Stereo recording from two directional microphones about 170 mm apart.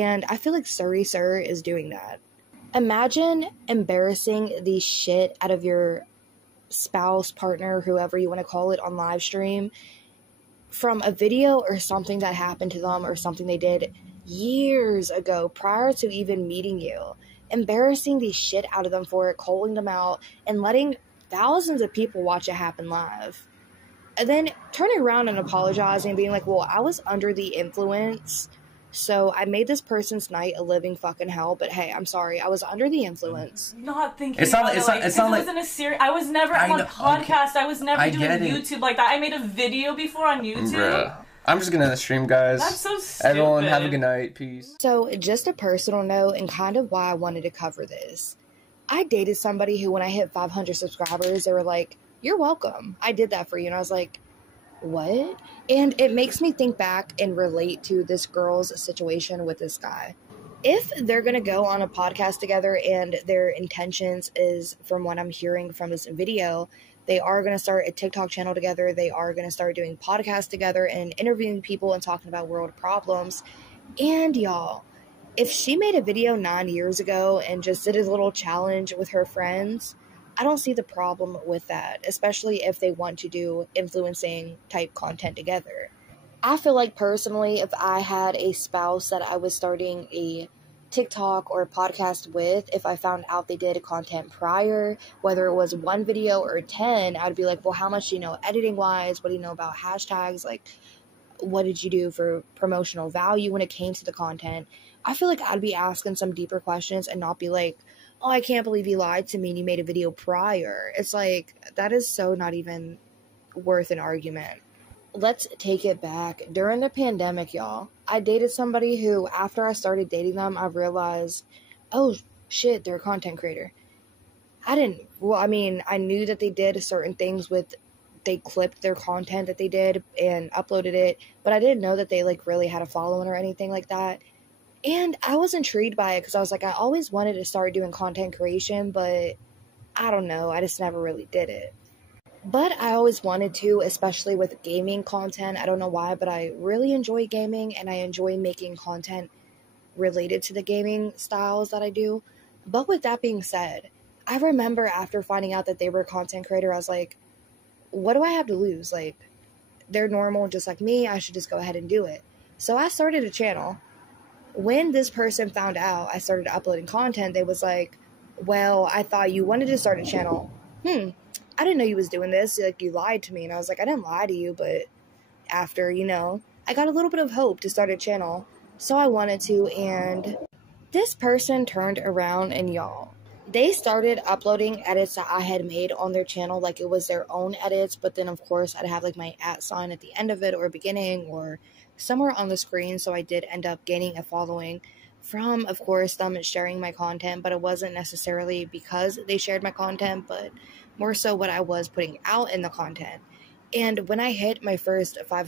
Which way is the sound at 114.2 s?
45° right (ahead or behind).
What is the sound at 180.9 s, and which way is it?
Speech, 35° right (ahead or behind).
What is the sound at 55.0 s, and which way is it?
Speech, 50° right (ahead or behind).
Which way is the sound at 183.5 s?
35° right (ahead or behind).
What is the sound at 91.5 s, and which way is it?
Speech, 20° right (ahead or behind).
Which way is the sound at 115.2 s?
30° right (ahead or behind).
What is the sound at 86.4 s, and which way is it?
Speech, 25° right (ahead or behind).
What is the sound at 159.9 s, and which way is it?
Speech, 45° right (ahead or behind).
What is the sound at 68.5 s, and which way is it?
A woman's voice, 45° right (ahead or behind).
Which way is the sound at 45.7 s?
45° right (ahead or behind).